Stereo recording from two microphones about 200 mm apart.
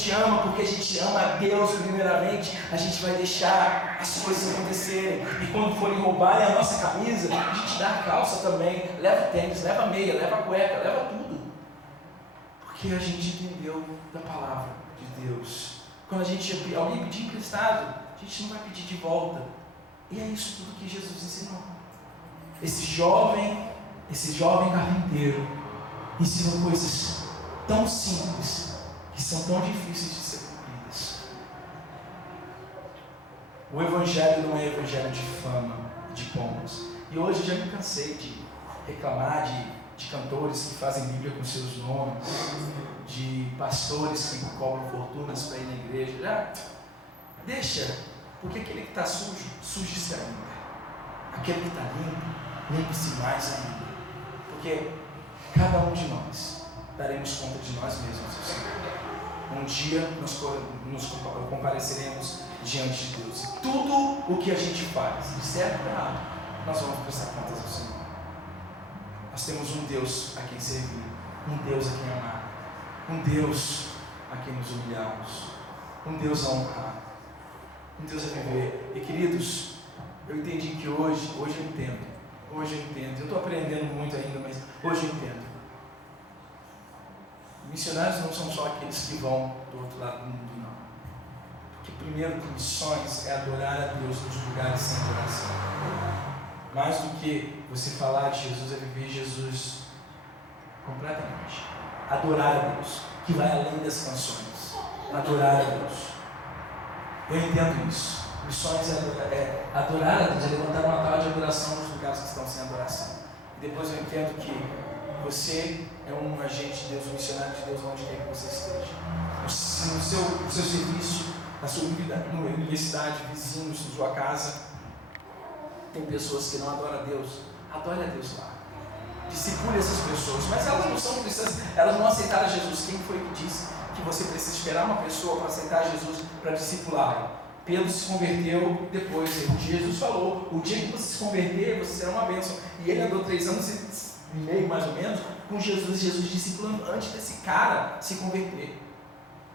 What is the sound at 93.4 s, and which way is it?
A man's voice, 5° right (ahead or behind).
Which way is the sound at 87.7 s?
5° right (ahead or behind).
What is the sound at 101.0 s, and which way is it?
A man's voice, 10° right (ahead or behind).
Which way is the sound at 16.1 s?
5° right (ahead or behind).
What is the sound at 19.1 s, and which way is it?
Speech, 15° right (ahead or behind).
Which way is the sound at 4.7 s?
Centre (ahead or behind).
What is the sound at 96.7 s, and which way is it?
A man's voice, 5° right (ahead or behind).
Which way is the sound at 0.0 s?
5° right (ahead or behind).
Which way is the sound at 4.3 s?
20° right (ahead or behind).